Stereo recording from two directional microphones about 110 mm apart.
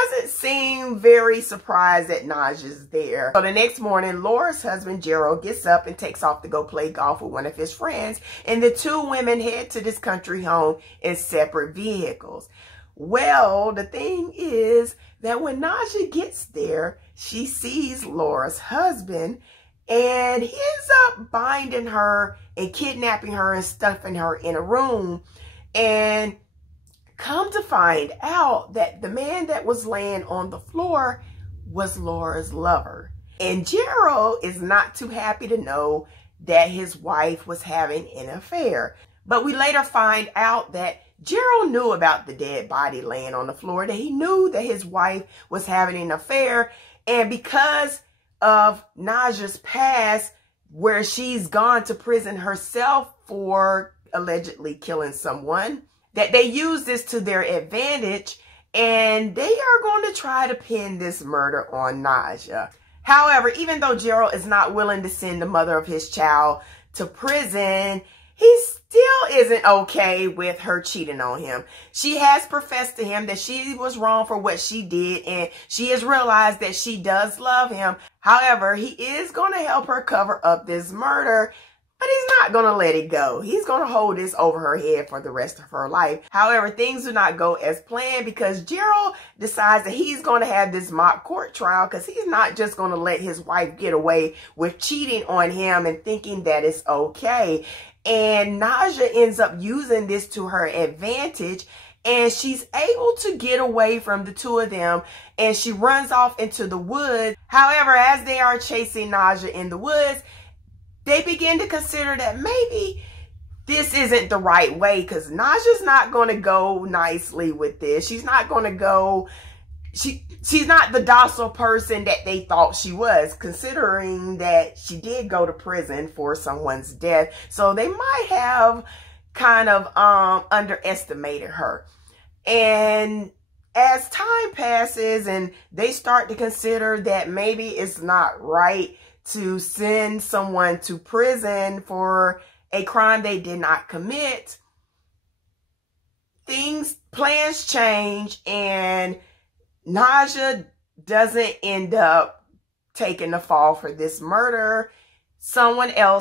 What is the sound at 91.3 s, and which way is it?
A woman's voice, 35° right (ahead or behind).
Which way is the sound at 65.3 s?
15° right (ahead or behind).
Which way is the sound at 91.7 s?
15° right (ahead or behind).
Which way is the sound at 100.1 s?
15° right (ahead or behind).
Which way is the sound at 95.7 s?
35° right (ahead or behind).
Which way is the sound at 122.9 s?
40° right (ahead or behind).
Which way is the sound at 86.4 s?
25° right (ahead or behind).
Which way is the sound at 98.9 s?
30° right (ahead or behind).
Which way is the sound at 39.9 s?
30° right (ahead or behind).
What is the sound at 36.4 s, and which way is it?
Speech, 30° right (ahead or behind).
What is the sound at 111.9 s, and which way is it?
Speech, 30° right (ahead or behind).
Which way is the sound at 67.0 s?
30° right (ahead or behind).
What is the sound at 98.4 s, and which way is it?
Speech, 20° right (ahead or behind).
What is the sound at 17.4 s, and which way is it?
Speech, 30° right (ahead or behind).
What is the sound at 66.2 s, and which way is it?
Speech, 30° right (ahead or behind).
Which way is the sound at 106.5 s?
40° right (ahead or behind).